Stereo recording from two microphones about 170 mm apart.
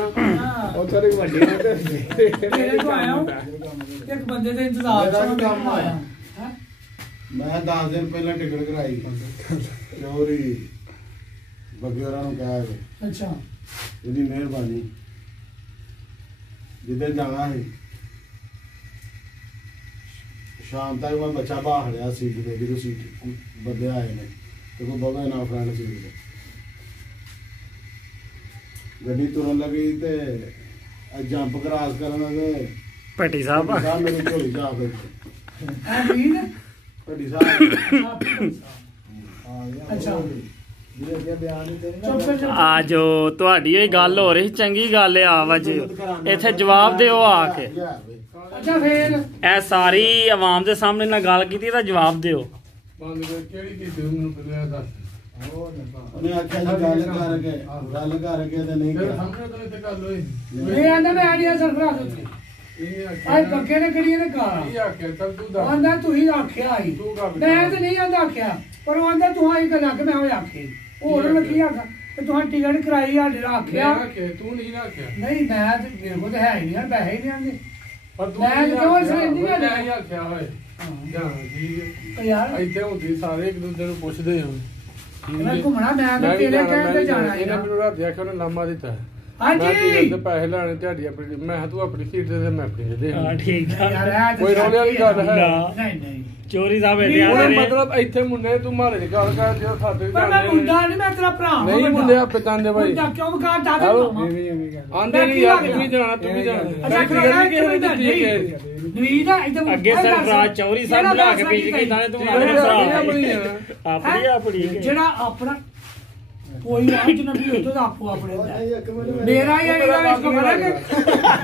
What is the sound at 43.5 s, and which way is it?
Speech, 25° right (ahead or behind).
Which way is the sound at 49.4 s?
5° right (ahead or behind).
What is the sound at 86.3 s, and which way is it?
Speech, 30° right (ahead or behind).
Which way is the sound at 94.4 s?
25° right (ahead or behind).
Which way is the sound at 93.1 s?
45° left (ahead or behind).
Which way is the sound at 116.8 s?
35° left (ahead or behind).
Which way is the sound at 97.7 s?
35° right (ahead or behind).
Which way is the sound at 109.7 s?
35° left (ahead or behind).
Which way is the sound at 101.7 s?
25° right (ahead or behind).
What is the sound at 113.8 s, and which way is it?
Speech, 40° left (ahead or behind).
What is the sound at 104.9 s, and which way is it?
A man's voice, 45° right (ahead or behind).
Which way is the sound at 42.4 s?
20° right (ahead or behind).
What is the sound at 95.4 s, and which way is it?
A man's voice, 40° left (ahead or behind).